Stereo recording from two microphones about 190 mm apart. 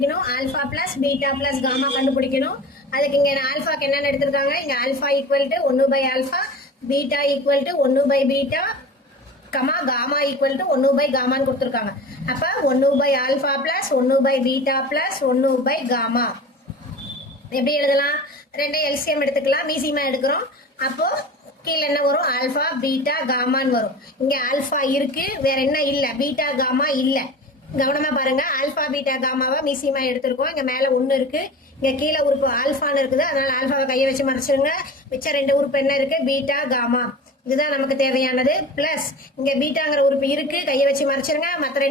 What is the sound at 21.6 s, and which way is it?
A woman's voice, 50° left (ahead or behind).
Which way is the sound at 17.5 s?
50° left (ahead or behind).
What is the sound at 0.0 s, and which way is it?
A woman's voice, 55° left (ahead or behind).